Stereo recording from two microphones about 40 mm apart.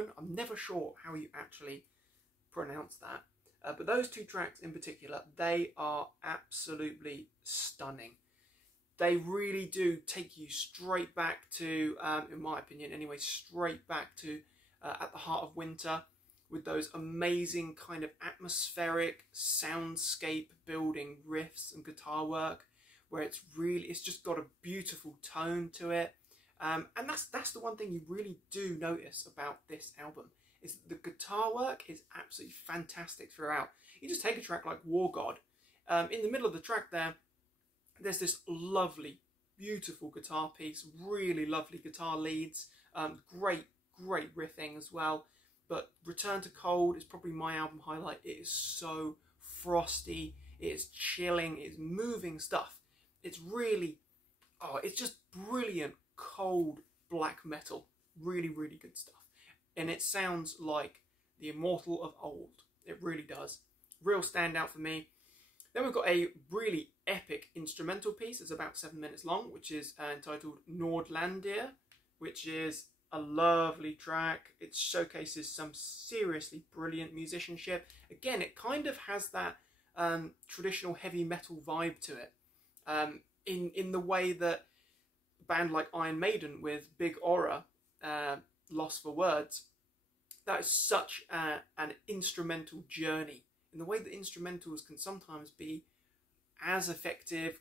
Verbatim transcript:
I'm never sure how you actually pronounce that. Uh, but those two tracks in particular, they are absolutely stunning. They really do take you straight back to, um, in my opinion anyway, straight back to uh, At the Heart of Winter, with those amazing kind of atmospheric soundscape building riffs and guitar work, where it's really, it's just got a beautiful tone to it. Um, and that's, that's the one thing you really do notice about this album, is the guitar work is absolutely fantastic throughout. You just take a track like War God. Um, in the middle of the track there, there's this lovely, beautiful guitar piece, really lovely guitar leads, um, great, great riffing as well. But Return to Cold is probably my album highlight. It is so frosty, it is chilling, it is moving stuff. It's really, oh, it's just brilliant, cold black metal. Really, really good stuff. And it sounds like the Immortal of old. It really does. Real standout for me. Then we've got a really epic instrumental piece. It's about seven minutes long, which is uh, entitled Nordlandir, which is a lovely track. It showcases some seriously brilliant musicianship. Again, it kind of has that um, traditional heavy metal vibe to it, um, in, in the way that a band like Iron Maiden with Big Aura, uh, Lost for Words, that is such a, an instrumental journey, in the way that instrumentals can sometimes be as effective,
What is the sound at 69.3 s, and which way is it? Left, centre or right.
Speech, centre.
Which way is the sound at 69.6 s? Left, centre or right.
Right.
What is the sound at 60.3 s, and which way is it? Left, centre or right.
Speech, right.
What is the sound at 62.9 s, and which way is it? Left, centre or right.
Speech, right.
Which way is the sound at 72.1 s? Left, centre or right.
Centre.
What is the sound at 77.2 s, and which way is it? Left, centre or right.
Speech, centre.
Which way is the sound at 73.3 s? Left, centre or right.
Right.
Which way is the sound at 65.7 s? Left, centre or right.
Right.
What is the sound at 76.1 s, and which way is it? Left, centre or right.
Speech, centre.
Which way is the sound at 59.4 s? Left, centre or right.
Right.